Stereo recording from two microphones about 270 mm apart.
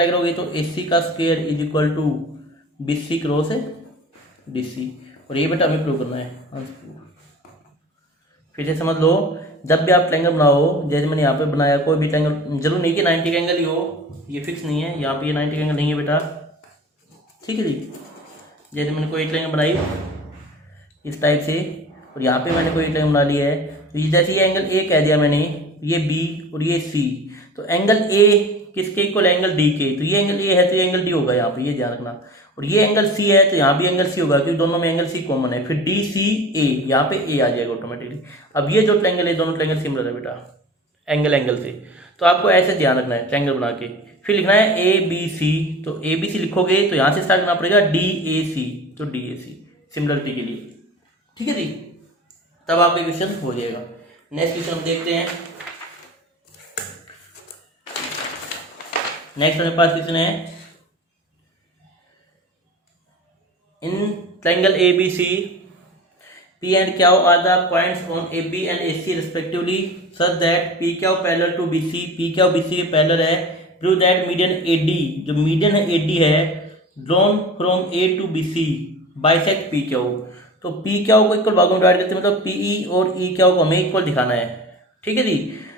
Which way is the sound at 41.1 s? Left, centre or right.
Centre.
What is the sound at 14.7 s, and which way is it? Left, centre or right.
Speech, centre.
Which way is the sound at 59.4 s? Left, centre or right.
Centre.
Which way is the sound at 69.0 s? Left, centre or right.
Centre.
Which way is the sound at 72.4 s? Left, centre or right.
Centre.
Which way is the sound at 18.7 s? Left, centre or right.
Centre.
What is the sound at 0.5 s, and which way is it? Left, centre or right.
A man's voice, centre.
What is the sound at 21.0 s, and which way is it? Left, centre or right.
A man's voice, centre.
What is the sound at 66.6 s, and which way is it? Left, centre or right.
A man's voice, centre.